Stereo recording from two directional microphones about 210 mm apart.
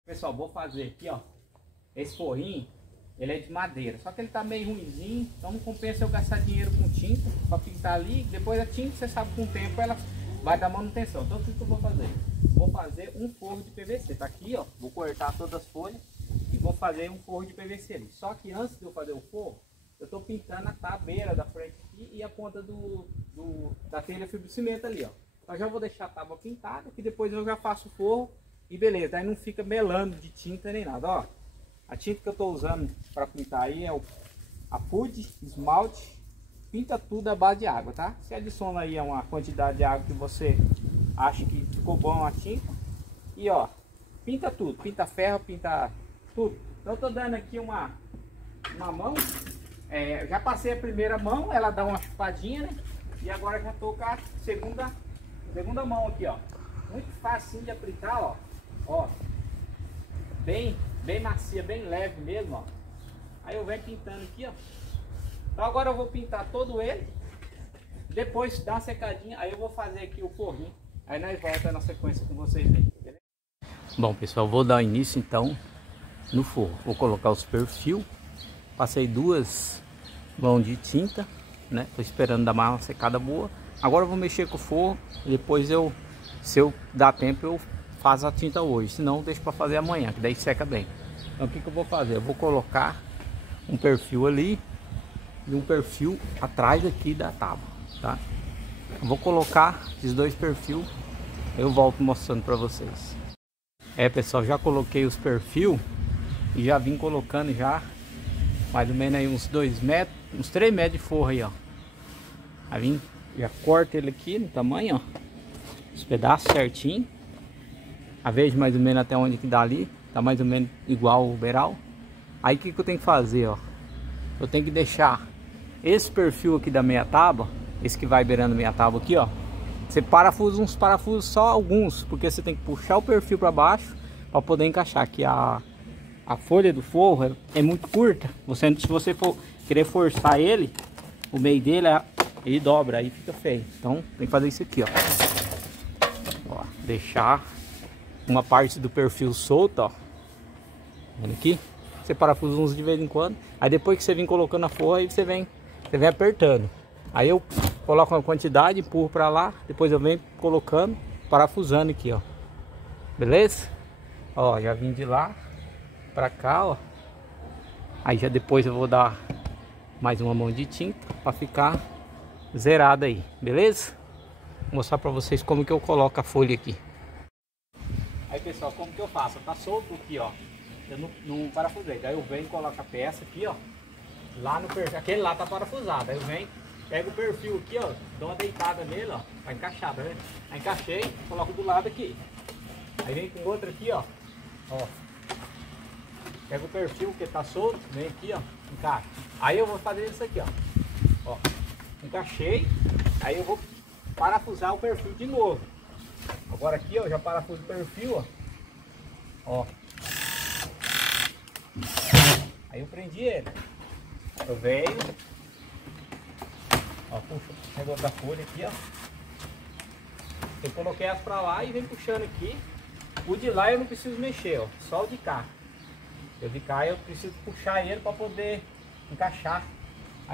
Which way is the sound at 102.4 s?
15° left (ahead or behind).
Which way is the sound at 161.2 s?
15° right (ahead or behind).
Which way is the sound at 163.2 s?
5° right (ahead or behind).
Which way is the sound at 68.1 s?
Centre (ahead or behind).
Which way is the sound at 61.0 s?
5° right (ahead or behind).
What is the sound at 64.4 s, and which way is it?
A woman's voice, centre (ahead or behind).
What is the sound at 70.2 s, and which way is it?
Speech, centre (ahead or behind).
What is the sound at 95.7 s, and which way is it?
Speech, 15° right (ahead or behind).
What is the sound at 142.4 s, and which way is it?
A man's voice, centre (ahead or behind).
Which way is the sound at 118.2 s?
10° right (ahead or behind).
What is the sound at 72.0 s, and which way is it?
Speech, centre (ahead or behind).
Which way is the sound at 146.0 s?
15° right (ahead or behind).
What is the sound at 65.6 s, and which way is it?
A woman's voice, centre (ahead or behind).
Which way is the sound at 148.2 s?
15° right (ahead or behind).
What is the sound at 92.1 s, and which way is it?
Speech, 15° right (ahead or behind).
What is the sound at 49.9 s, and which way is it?
A woman's voice, 5° right (ahead or behind).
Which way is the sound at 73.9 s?
Centre (ahead or behind).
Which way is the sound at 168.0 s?
10° right (ahead or behind).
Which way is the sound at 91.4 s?
30° right (ahead or behind).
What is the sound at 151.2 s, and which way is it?
Speech, 20° right (ahead or behind).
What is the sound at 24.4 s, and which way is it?
Speech, 15° right (ahead or behind).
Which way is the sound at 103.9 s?
5° left (ahead or behind).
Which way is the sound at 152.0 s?
5° right (ahead or behind).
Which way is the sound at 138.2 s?
Centre (ahead or behind).